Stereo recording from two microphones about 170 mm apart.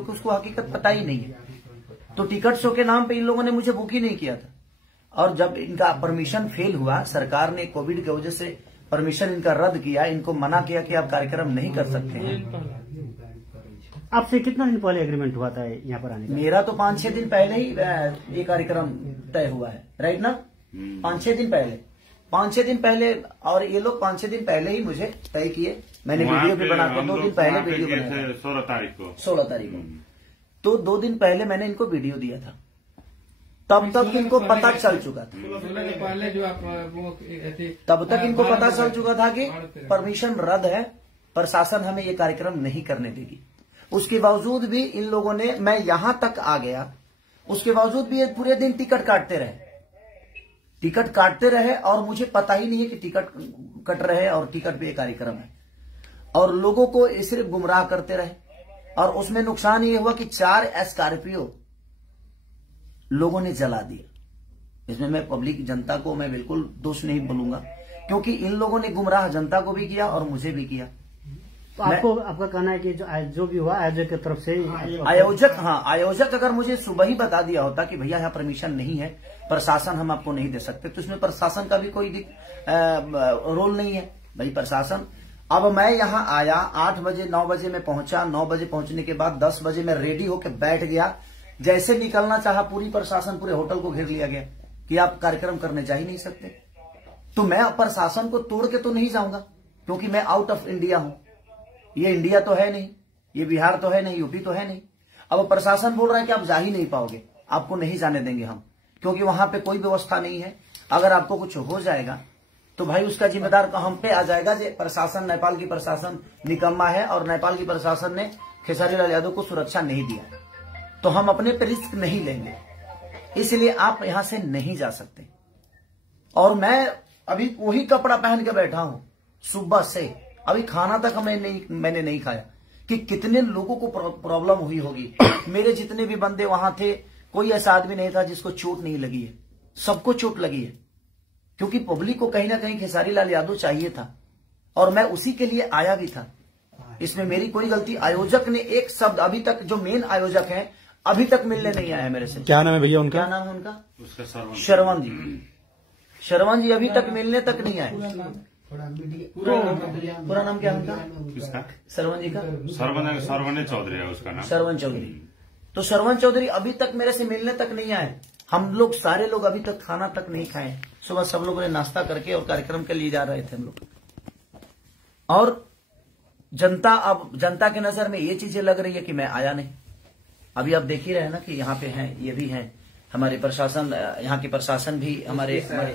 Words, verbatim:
उसको हकीकत पता ही नहीं है। तो टिकट शो के नाम पे इन लोगों ने मुझे बुक ही नहीं किया था। और जब इनका परमिशन फेल हुआ, सरकार ने कोविड की वजह से परमिशन इनका रद्द किया, इनको मना किया कि आप कार्यक्रम नहीं कर सकते हैं। आपसे कितना दिन पहले एग्रीमेंट हुआ था यहाँ पर आने का? मेरा तो पांच छह दिन पहले ही ये कार्यक्रम तय हुआ है, राइट ना? पांच छह दिन पहले पांच छह दिन पहले और ये लोग पांच छह दिन पहले ही मुझे तय किए। मैंने वीडियो भी बनाकर दो दिन पहले वीडियो बनाया, सोलह तारीख को सोलह तारीख को तो दो दिन पहले मैंने इनको वीडियो दिया था। तब तक इनको पता चल चुका था पहले जो आप तब तक इनको पता चल चुका था कि परमिशन रद्द है, प्रशासन हमें ये कार्यक्रम नहीं करने देगी। उसके बावजूद भी इन लोगों ने, मैं यहां तक आ गया, उसके बावजूद भी ये पूरे दिन टिकट काटते रहे टिकट काटते रहे और मुझे पता ही नहीं है कि टिकट कट रहे और टिकट पे ये कार्यक्रम है। और लोगों को सिर्फ गुमराह करते रहे। और उसमें नुकसान ये हुआ कि चार स्कॉर्पियो लोगों ने जला दिया। इसमें मैं पब्लिक जनता को मैं बिल्कुल दोष नहीं बोलूंगा, क्योंकि इन लोगों ने गुमराह जनता को भी किया और मुझे भी किया। तो आपको आपका कहना है कि जो जो भी हुआ आयोजक की तरफ से आयोजक हाँ आयोजक अगर मुझे सुबह ही बता दिया होता कि भैया यहाँ परमिशन नहीं है, प्रशासन हम आपको नहीं दे सकते, तो इसमें प्रशासन का भी कोई रोल नहीं है भाई। प्रशासन, अब मैं यहाँ आया आठ बजे नौ बजे में पहुंचा, नौ बजे पहुंचने के बाद दस बजे में रेडी होकर बैठ गया। जैसे निकलना चाहा पूरी प्रशासन पूरे होटल को घेर लिया गया कि आप कार्यक्रम करने जा ही नहीं सकते। तो मैं प्रशासन को तोड़ के तो नहीं जाऊंगा, क्योंकि मैं आउट ऑफ इंडिया हूं। ये इंडिया तो है नहीं, ये बिहार तो है नहीं, यूपी तो है नहीं। अब प्रशासन बोल रहा है कि आप जा ही नहीं पाओगे, आपको नहीं जाने देंगे हम, क्योंकि वहां पे कोई व्यवस्था नहीं है। अगर आपको कुछ हो जाएगा तो भाई उसका जिम्मेदार हम पे आ जाएगा। जो प्रशासन, नेपाल की प्रशासन निकम्मा है और नेपाल की प्रशासन ने खेसारी लाल यादव को सुरक्षा नहीं दिया, तो हम अपने पे रिस्क नहीं लेंगे, इसलिए आप यहां से नहीं जा सकते। और मैं अभी वही कपड़ा पहन के बैठा हूं सुबह से, अभी खाना तक मैं नहीं मैंने नहीं खाया कि कितने लोगों को प्रॉब्लम हुई होगी। मेरे जितने भी बंदे वहां थे, कोई ऐसा आदमी नहीं था जिसको चोट नहीं लगी है, सबको चोट लगी है, क्योंकि पब्लिक को कहीं ना कहीं खेसारी लाल यादव चाहिए था और मैं उसी के लिए आया भी था। इसमें मेरी कोई गलती, आयोजक ने एक शब्द अभी तक, जो मेन आयोजक है अभी तक मिलने नहीं आया मेरे से। क्या नाम है भैया उनका? क्या नाम है उनका? उसका श्रवण जी। श्रवण जी अभी तक मिलने तक नहीं आए। पूरा नाम क्या है उनका? किसका? श्रवण जी का? श्रवण श्रवण चौधरी है उसका नाम। श्रवण चौधरी। तो श्रवण चौधरी अभी तक मेरे से मिलने तक नहीं आए। हम लोग सारे लोग अभी तक खाना तक नहीं खाए। सुबह सब लोगों ने नाश्ता करके और कार्यक्रम के लिए जा रहे थे हम लोग। और जनता, अब जनता के नजर में ये चीजें लग रही है कि मैं आया नहीं। अभी आप देख ही रहे हैं ना कि यहाँ पे हैं, ये भी हैं हमारे प्रशासन, यहाँ के प्रशासन भी हमारे, हमारे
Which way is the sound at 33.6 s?
20° right (ahead or behind).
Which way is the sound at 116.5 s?
15° right (ahead or behind).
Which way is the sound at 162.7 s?
15° right (ahead or behind).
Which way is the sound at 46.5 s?
20° right (ahead or behind).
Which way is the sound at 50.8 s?
15° right (ahead or behind).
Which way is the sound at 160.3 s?
10° right (ahead or behind).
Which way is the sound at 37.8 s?
20° right (ahead or behind).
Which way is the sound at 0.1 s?
15° right (ahead or behind).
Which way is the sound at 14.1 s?
20° right (ahead or behind).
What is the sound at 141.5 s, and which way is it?
Speech, 15° right (ahead or behind).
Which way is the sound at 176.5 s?
10° right (ahead or behind).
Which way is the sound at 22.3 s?
20° right (ahead or behind).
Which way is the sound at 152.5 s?
25° right (ahead or behind).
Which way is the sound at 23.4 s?
15° right (ahead or behind).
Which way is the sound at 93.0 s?
20° right (ahead or behind).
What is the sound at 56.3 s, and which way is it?
A man's voice, 20° right (ahead or behind).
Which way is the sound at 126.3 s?
20° right (ahead or behind).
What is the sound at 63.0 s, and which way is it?
A man's voice, 15° right (ahead or behind).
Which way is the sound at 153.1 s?
10° right (ahead or behind).